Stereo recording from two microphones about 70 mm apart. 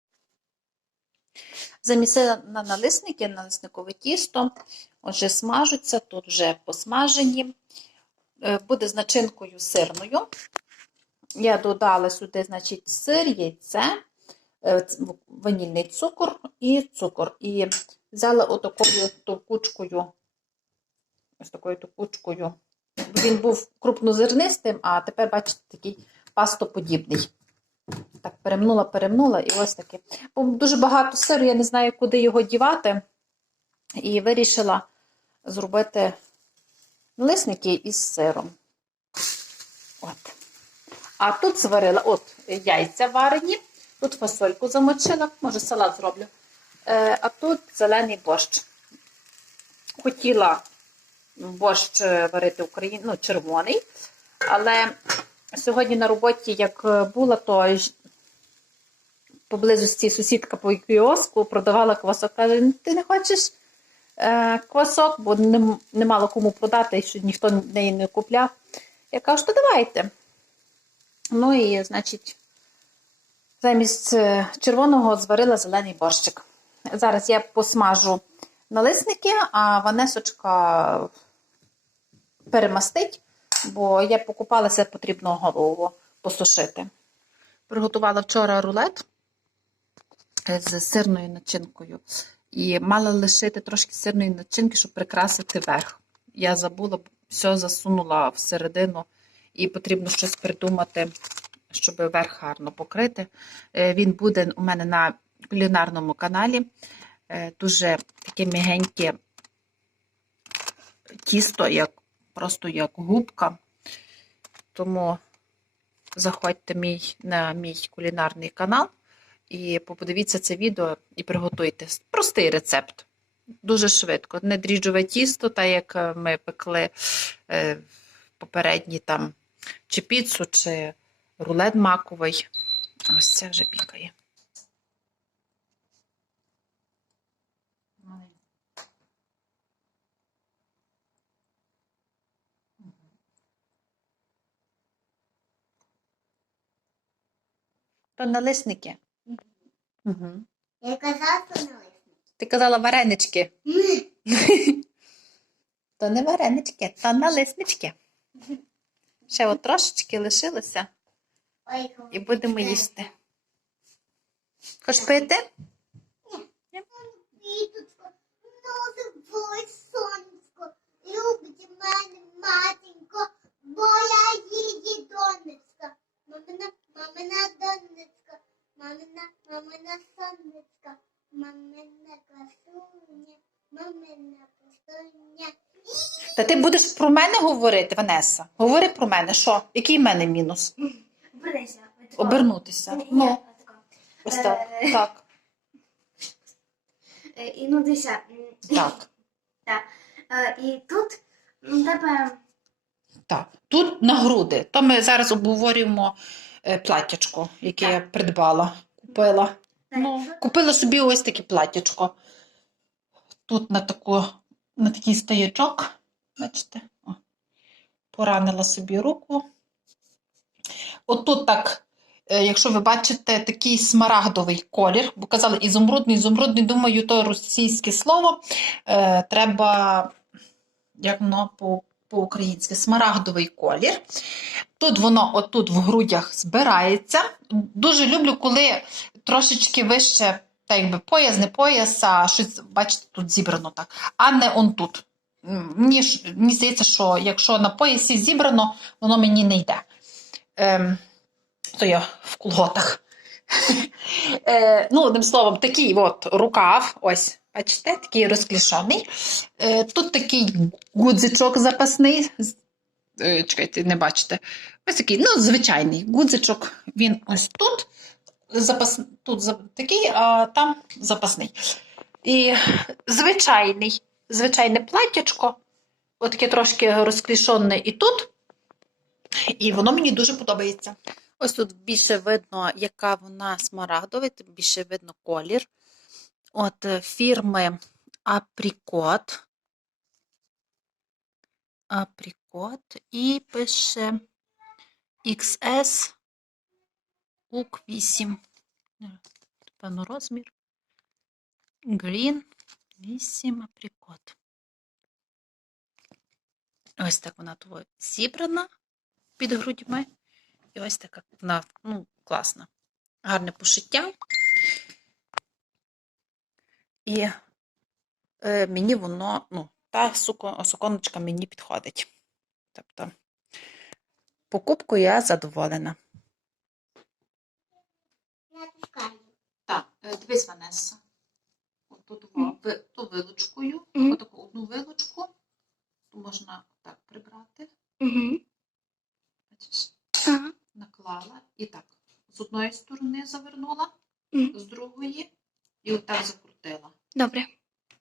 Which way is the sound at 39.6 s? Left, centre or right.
Left.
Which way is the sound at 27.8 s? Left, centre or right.
Left.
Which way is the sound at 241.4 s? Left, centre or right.
Right.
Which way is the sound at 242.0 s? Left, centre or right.
Right.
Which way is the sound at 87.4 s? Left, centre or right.
Right.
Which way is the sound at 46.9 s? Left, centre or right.
Centre.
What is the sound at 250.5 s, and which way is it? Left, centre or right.
Speech, right.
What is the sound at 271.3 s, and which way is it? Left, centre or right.
A woman's voice, right.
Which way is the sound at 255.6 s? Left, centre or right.
Right.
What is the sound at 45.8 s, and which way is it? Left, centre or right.
A woman's voice, left.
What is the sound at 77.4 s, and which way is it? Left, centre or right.
Speech, left.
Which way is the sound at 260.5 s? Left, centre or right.
Right.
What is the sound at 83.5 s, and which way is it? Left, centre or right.
Dishes, left.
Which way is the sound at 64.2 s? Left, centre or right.
Left.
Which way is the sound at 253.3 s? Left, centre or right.
Right.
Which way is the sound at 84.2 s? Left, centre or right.
Left.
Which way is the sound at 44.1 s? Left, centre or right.
Centre.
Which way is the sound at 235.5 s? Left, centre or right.
Right.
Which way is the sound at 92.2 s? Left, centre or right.
Right.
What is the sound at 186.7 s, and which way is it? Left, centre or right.
A woman's voice, right.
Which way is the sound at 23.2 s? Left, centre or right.
Left.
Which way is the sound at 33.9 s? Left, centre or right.
Left.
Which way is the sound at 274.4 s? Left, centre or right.
Right.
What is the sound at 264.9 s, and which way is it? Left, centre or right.
A woman's voice, right.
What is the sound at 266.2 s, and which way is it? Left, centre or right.
Speech, right.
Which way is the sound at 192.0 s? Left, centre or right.
Right.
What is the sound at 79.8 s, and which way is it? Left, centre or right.
Speech, centre.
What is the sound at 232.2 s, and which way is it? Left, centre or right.
Speech, right.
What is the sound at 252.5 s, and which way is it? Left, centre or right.
Speech, right.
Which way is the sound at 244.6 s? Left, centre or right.
Right.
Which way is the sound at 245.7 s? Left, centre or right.
Right.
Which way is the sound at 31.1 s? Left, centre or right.
Left.